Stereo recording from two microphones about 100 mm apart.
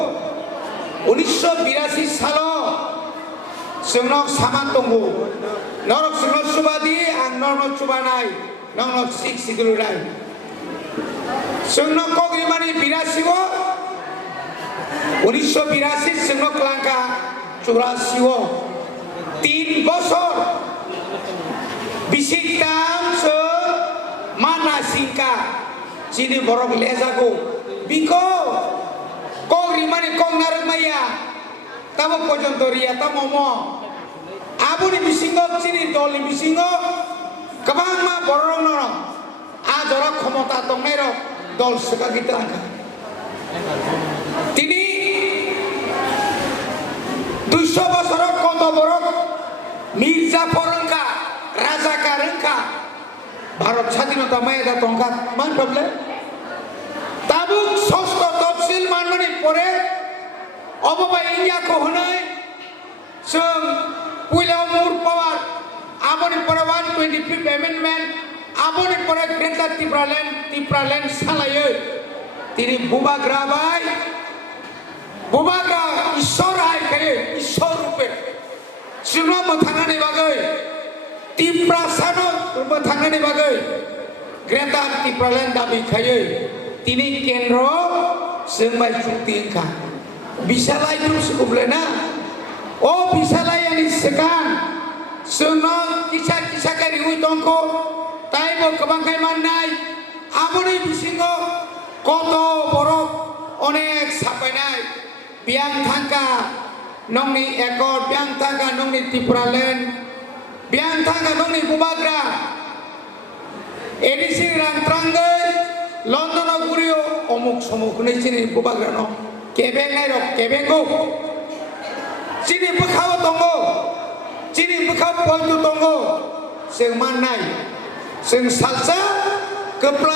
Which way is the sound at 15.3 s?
30° left (ahead or behind).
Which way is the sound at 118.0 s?
30° left (ahead or behind).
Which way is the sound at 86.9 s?
30° left (ahead or behind).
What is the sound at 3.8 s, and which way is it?
A man's voice, 30° left (ahead or behind).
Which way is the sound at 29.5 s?
30° left (ahead or behind).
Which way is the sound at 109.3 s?
30° left (ahead or behind).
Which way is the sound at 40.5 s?
30° left (ahead or behind).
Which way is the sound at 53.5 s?
30° left (ahead or behind).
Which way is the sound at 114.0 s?
30° left (ahead or behind).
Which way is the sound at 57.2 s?
30° left (ahead or behind).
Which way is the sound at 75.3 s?
30° left (ahead or behind).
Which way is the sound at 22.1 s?
30° left (ahead or behind).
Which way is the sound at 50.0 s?
30° left (ahead or behind).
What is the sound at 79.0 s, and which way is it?
A man's voice, 30° left (ahead or behind).